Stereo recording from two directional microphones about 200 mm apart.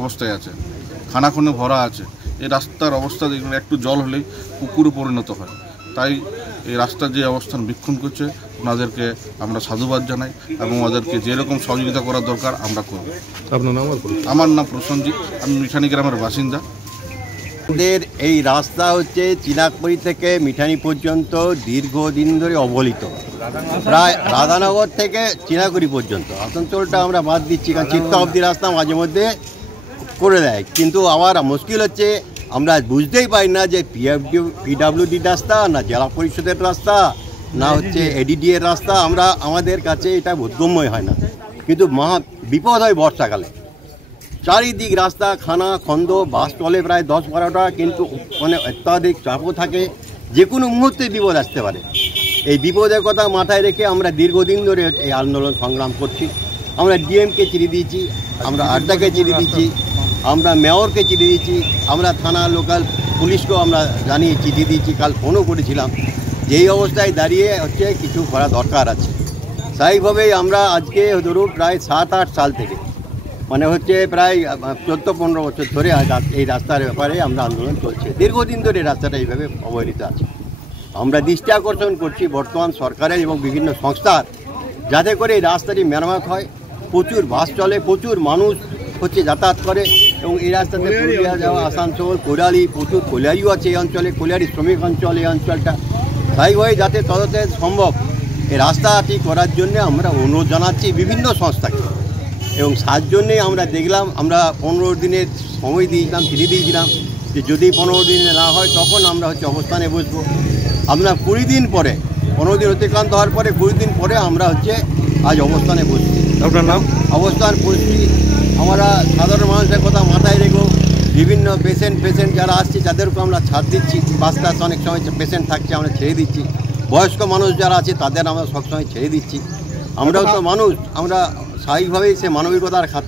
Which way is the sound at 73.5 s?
5° left (ahead or behind).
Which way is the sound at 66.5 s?
Centre (ahead or behind).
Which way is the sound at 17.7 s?
5° left (ahead or behind).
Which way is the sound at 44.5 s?
Centre (ahead or behind).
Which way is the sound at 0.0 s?
Centre (ahead or behind).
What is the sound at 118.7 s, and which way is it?
Speech, 5° left (ahead or behind).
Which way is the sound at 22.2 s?
Centre (ahead or behind).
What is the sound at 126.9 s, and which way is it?
Speech, 5° left (ahead or behind).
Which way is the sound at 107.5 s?
5° left (ahead or behind).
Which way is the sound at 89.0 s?
Centre (ahead or behind).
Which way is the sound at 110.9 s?
5° left (ahead or behind).